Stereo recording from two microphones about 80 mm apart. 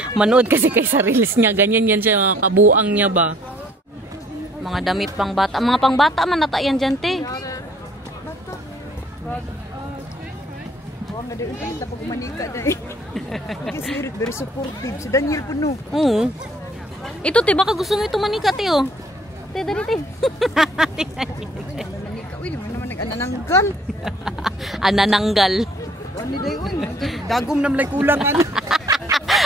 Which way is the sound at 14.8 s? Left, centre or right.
Left.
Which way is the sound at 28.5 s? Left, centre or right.
Centre.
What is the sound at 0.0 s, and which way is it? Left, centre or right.
Speech, centre.